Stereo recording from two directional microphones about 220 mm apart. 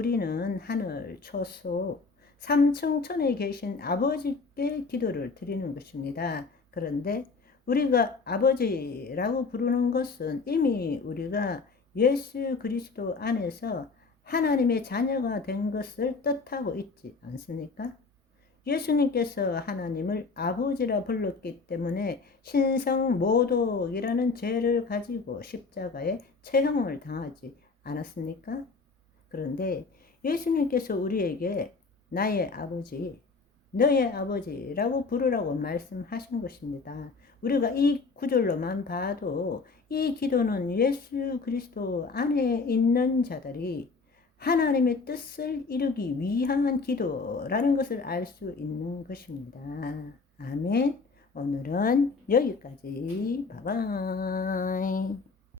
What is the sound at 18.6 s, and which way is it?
A woman's voice, 45° left (ahead or behind).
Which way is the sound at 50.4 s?
45° left (ahead or behind).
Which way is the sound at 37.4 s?
45° left (ahead or behind).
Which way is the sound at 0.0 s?
45° left (ahead or behind).